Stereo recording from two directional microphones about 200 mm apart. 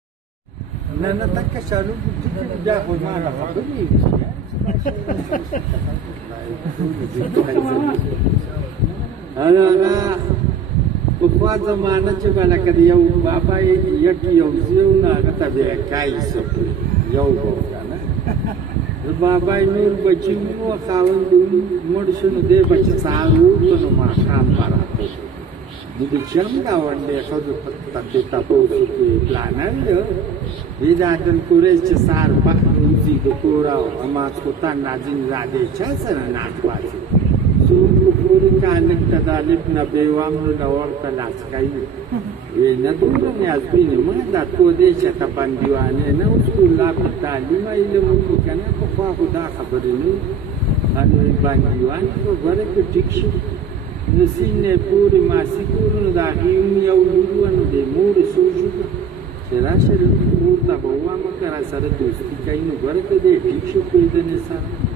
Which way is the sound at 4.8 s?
40° left (ahead or behind).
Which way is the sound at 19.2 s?
20° right (ahead or behind).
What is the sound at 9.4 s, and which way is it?
A man's voice, 20° right (ahead or behind).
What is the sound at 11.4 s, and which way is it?
A man's voice, 15° right (ahead or behind).